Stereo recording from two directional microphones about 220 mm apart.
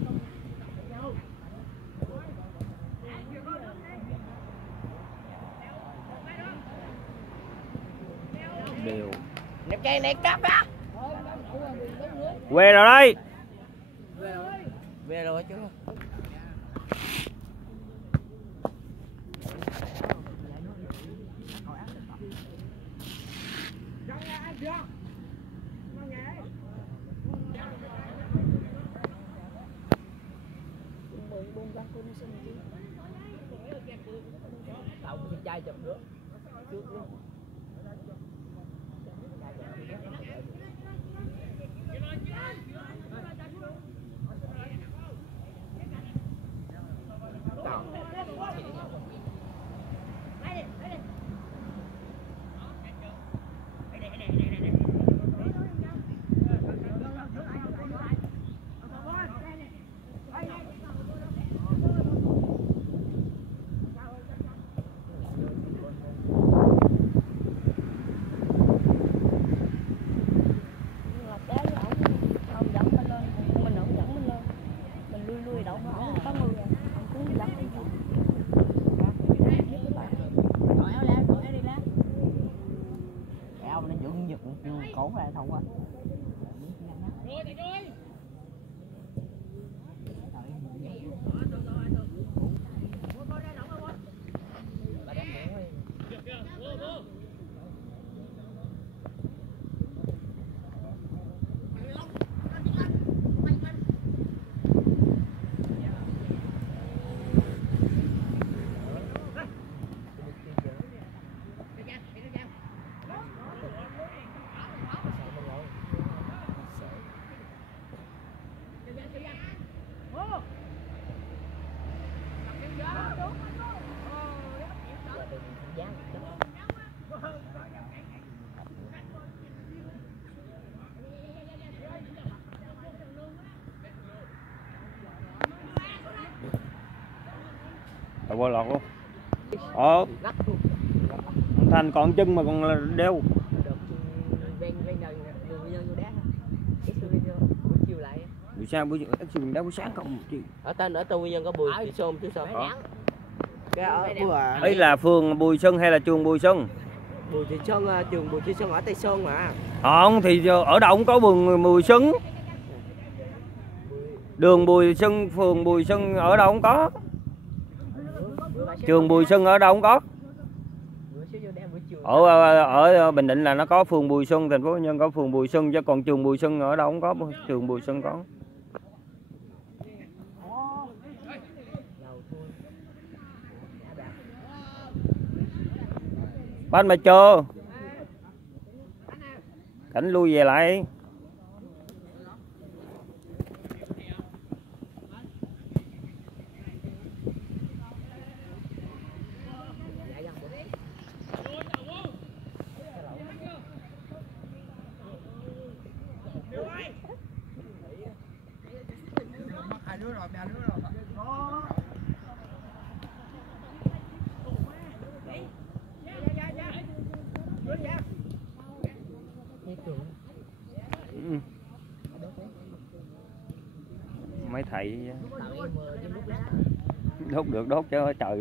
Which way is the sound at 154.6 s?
Centre (ahead or behind).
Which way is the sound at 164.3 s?
5° right (ahead or behind).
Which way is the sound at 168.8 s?
10° right (ahead or behind).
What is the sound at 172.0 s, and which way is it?
Speech, 5° right (ahead or behind).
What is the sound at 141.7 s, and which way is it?
Speech, 5° left (ahead or behind).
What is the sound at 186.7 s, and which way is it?
Speech, 15° right (ahead or behind).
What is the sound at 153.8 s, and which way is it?
Speech, 35° right (ahead or behind).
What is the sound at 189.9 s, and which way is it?
Speech, 10° right (ahead or behind).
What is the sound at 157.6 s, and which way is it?
Speech, 45° right (ahead or behind).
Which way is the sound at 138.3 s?
Centre (ahead or behind).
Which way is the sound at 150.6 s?
30° right (ahead or behind).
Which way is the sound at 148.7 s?
5° right (ahead or behind).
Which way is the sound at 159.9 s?
5° right (ahead or behind).